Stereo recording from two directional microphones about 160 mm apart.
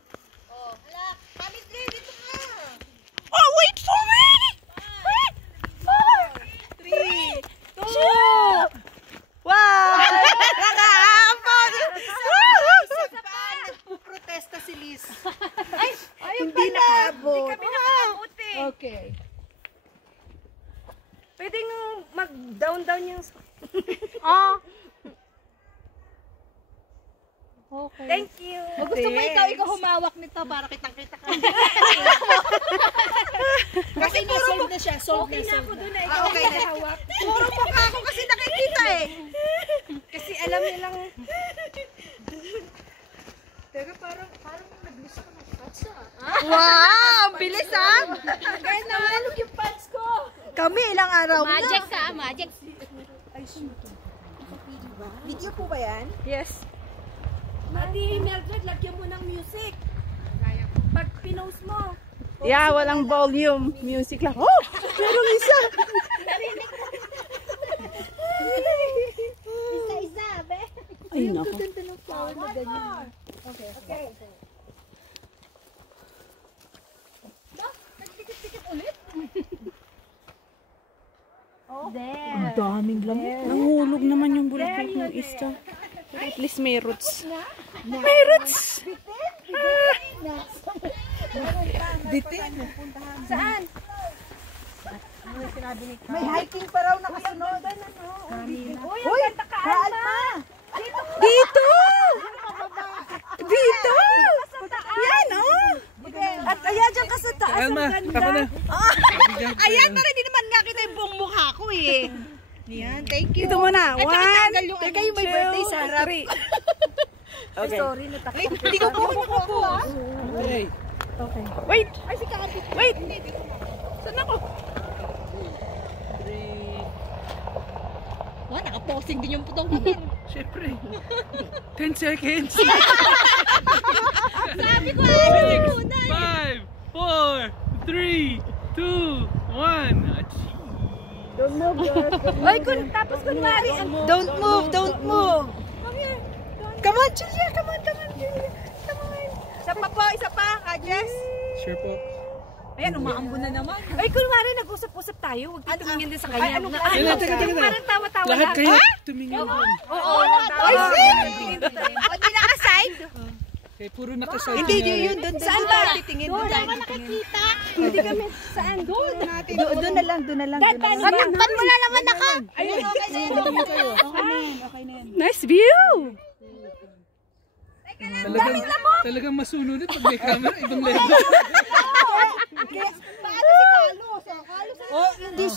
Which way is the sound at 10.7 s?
15° left (ahead or behind).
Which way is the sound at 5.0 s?
10° left (ahead or behind).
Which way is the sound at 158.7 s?
40° left (ahead or behind).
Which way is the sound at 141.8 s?
40° right (ahead or behind).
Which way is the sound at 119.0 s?
45° right (ahead or behind).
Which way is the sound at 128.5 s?
65° right (ahead or behind).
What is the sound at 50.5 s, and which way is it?
Speech, 20° left (ahead or behind).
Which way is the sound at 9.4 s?
5° right (ahead or behind).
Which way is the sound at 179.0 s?
85° left.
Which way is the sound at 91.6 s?
65° right (ahead or behind).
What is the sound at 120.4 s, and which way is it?
Speech, 55° left (ahead or behind).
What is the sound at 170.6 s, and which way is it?
Speech, 35° right (ahead or behind).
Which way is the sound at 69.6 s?
25° left (ahead or behind).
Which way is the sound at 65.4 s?
25° left (ahead or behind).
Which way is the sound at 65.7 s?
65° left (ahead or behind).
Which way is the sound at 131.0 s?
70° right (ahead or behind).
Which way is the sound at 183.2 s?
55° right (ahead or behind).